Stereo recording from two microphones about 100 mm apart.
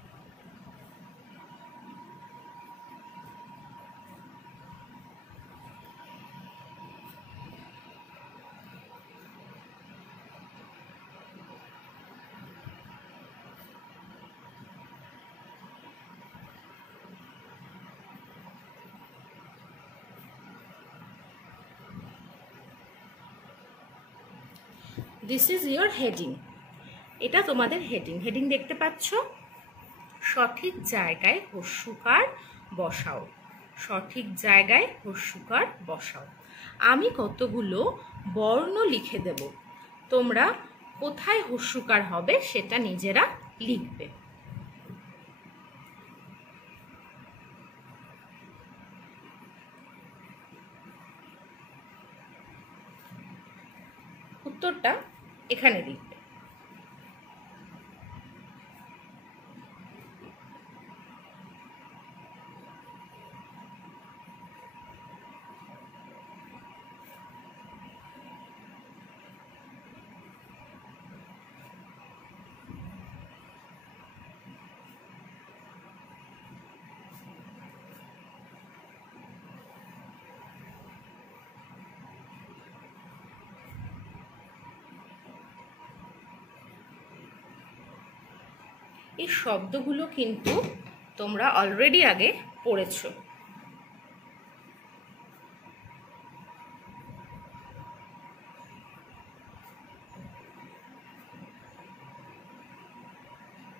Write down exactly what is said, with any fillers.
This is your heading. এটা তোমাদের heading. Heading দেখতে পাচ্ছ? সঠিক জায়গায় হস্যকার বসাও, সঠিক জায়গায় হস্যকার বসাও। আমি কতগুলো বর্ণ লিখে দেব, তোমরা কোথায় হস্যকার হবে সেটা নিজেরা লিখবে। উত্তরটা এখানে লিখবে। এই শব্দগুলো কিন্তু তোমরা অলরেডি আগে পড়েছো।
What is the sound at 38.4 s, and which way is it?
Speech, 55° right (ahead or behind).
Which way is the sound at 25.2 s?
45° right (ahead or behind).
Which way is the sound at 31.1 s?
75° right (ahead or behind).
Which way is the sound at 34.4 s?
70° right (ahead or behind).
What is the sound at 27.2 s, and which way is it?
A woman's voice, 65° right (ahead or behind).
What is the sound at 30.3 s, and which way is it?
A woman's voice, 20° right (ahead or behind).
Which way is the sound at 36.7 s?
45° right (ahead or behind).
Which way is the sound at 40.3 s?
40° right (ahead or behind).